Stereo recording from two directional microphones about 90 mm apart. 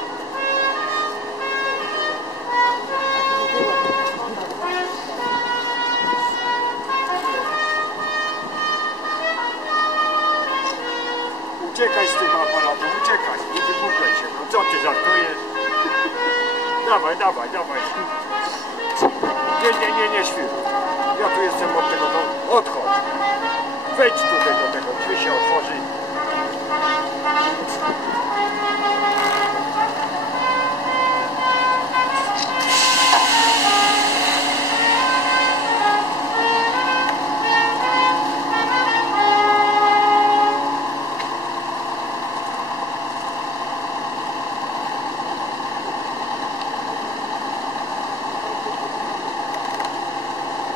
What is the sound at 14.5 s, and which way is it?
Music, 20° left (ahead or behind).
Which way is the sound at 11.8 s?
25° left (ahead or behind).